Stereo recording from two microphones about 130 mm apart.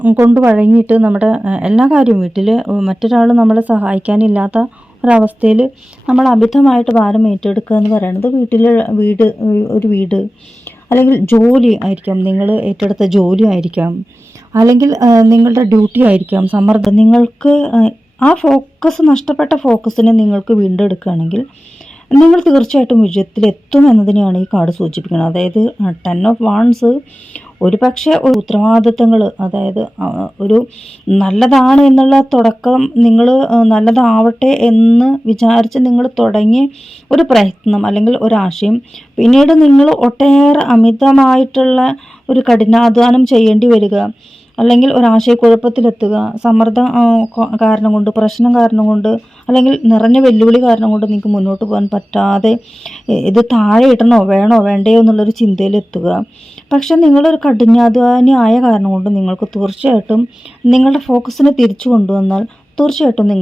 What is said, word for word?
കൊണ്ട് വഴങ്ങിയിട്ട് നമ്മുടെ എല്ലാ കാര്യവും വീട്ടിൽ മറ്റൊരാൾ നമ്മളെ സഹായിക്കാനില്ലാത്ത ഒരവസ്ഥയിൽ നമ്മൾ അമിതമായിട്ട് ഭാരം ഏറ്റെടുക്കുക എന്ന് പറയുന്നത് വീട്ടിൽ വീട് ഒരു വീട് അല്ലെങ്കിൽ ജോലി ആയിരിക്കാം, നിങ്ങൾ ഏറ്റെടുത്ത ജോലി ആയിരിക്കാം, അല്ലെങ്കിൽ നിങ്ങളുടെ ഡ്യൂട്ടി ആയിരിക്കാം, സമ്മർദ്ദം. നിങ്ങൾക്ക് ആ ഫോക്കസ്, നഷ്ടപ്പെട്ട ഫോക്കസിനെ നിങ്ങൾക്ക് വീണ്ടെടുക്കുകയാണെങ്കിൽ നിങ്ങൾ തീർച്ചയായിട്ടും വിജയത്തിലെത്തും എന്നതിനെയാണ് ഈ കാർഡ് സൂചിപ്പിക്കുന്നത്. അതായത് ടെൻ ഓഫ് വാൺസ് ഒരു പക്ഷേ ഒരു ഉത്തരവാദിത്തങ്ങൾ, അതായത് ഒരു നല്ലതാണ് എന്നുള്ള തുടക്കം, നിങ്ങൾ നല്ലതാവട്ടെ എന്ന് വിചാരിച്ച് നിങ്ങൾ തുടങ്ങിയ ഒരു പ്രയത്നം അല്ലെങ്കിൽ ഒരാശയം പിന്നീട് നിങ്ങൾ ഒട്ടേറെ അമിതമായിട്ടുള്ള ഒരു കഠിനാധ്വാനം ചെയ്യേണ്ടി വരിക, അല്ലെങ്കിൽ ഒരാശയക്കുഴപ്പത്തിലെത്തുക, സമ്മർദ്ദം കാരണം കൊണ്ട്, പ്രശ്നം കാരണം കൊണ്ട്, അല്ലെങ്കിൽ നിറഞ്ഞ വെല്ലുവിളി കാരണം കൊണ്ട് നിങ്ങൾക്ക് മുന്നോട്ട് പോകാൻ പറ്റാതെ ഇത് താഴെ ഇടണോ വേണോ വേണ്ടയോ എന്നുള്ളൊരു ചിന്തയിലെത്തുക. പക്ഷെ നിങ്ങളൊരു കഠിനാധ്വാനി ആയ കാരണം കൊണ്ട് നിങ്ങൾക്ക് തീർച്ചയായിട്ടും നിങ്ങളുടെ ഫോക്കസിനെ തിരിച്ചു കൊണ്ടുവന്നാൽ തീർച്ചയായിട്ടും നിങ്ങൾ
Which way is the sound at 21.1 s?
5° left (ahead or behind).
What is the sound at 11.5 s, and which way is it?
Speech, centre (ahead or behind).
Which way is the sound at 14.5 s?
25° right (ahead or behind).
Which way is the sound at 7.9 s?
20° left (ahead or behind).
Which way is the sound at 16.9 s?
5° left (ahead or behind).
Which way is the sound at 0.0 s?
10° right (ahead or behind).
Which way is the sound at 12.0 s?
15° right (ahead or behind).